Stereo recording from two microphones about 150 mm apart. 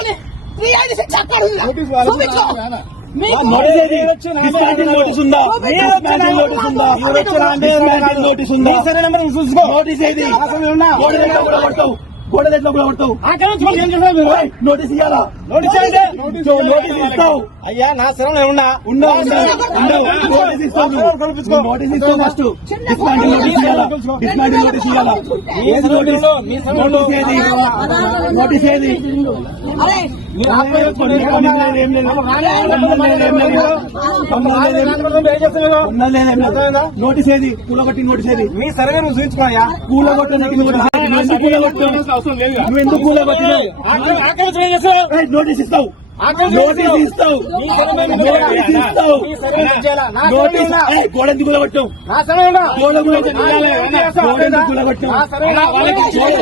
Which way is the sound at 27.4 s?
30° left (ahead or behind).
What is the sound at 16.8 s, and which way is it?
A man's voice, 40° left (ahead or behind).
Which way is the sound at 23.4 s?
35° left (ahead or behind).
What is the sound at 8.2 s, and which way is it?
A man's voice, 35° left (ahead or behind).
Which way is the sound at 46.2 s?
40° left (ahead or behind).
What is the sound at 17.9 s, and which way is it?
A man's voice, 30° left (ahead or behind).